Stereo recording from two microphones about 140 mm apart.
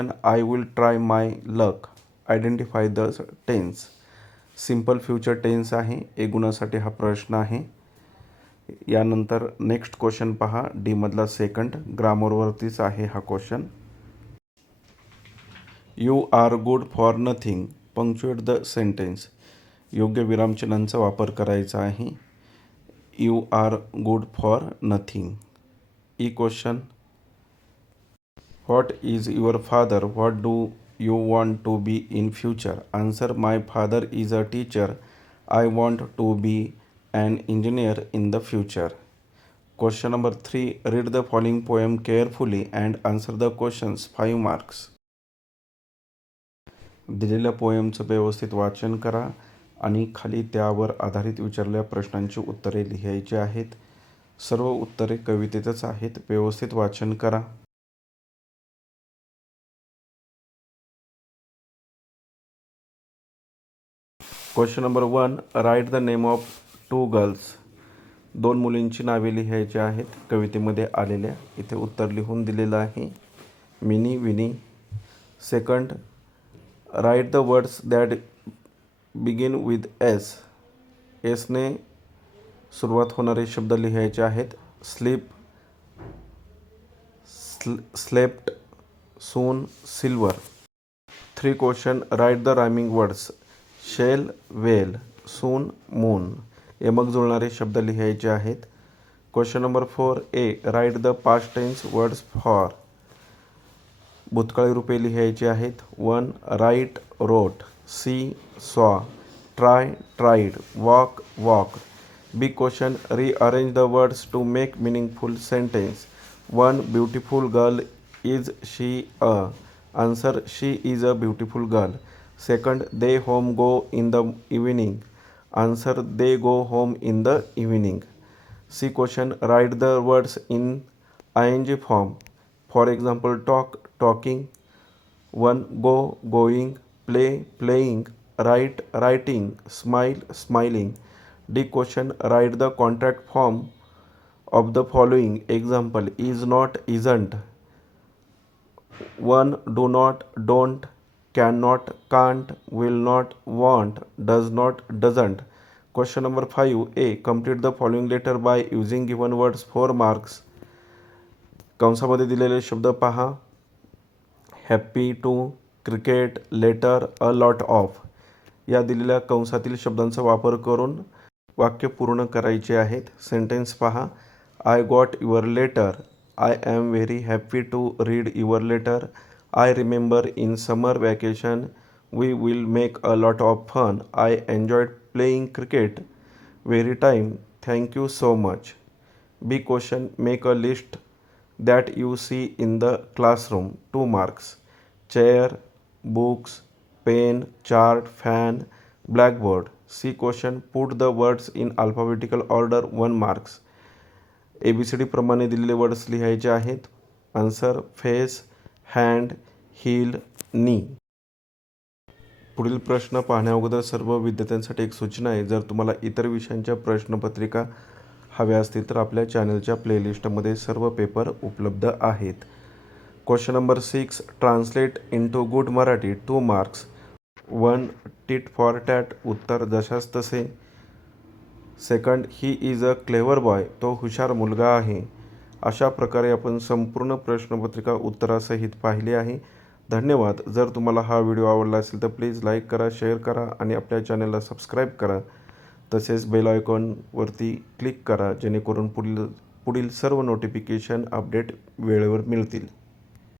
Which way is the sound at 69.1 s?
10° right (ahead or behind).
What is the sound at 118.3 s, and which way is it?
Speech, 25° right (ahead or behind).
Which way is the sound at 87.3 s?
25° right (ahead or behind).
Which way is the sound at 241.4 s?
5° left (ahead or behind).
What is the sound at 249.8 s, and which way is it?
Speech, 20° right (ahead or behind).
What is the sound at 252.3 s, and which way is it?
Speech, 20° right (ahead or behind).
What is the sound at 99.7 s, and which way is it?
Speech, 25° right (ahead or behind).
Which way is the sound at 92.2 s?
15° right (ahead or behind).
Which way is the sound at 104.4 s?
25° right (ahead or behind).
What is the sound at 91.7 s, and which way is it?
Speech, 20° right (ahead or behind).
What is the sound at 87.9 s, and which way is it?
Speech, 25° right (ahead or behind).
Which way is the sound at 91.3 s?
15° right (ahead or behind).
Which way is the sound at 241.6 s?
15° right (ahead or behind).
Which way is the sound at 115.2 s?
20° right (ahead or behind).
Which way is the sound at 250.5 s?
15° right (ahead or behind).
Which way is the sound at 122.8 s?
20° right (ahead or behind).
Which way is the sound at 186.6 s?
Centre (ahead or behind).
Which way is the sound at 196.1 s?
Centre (ahead or behind).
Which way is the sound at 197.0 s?
20° right (ahead or behind).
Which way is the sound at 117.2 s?
5° right (ahead or behind).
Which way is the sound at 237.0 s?
15° right (ahead or behind).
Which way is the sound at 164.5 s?
25° right (ahead or behind).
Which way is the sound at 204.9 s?
Centre (ahead or behind).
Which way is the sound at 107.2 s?
5° right (ahead or behind).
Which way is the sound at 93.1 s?
25° right (ahead or behind).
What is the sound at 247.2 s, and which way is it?
Speech, 20° right (ahead or behind).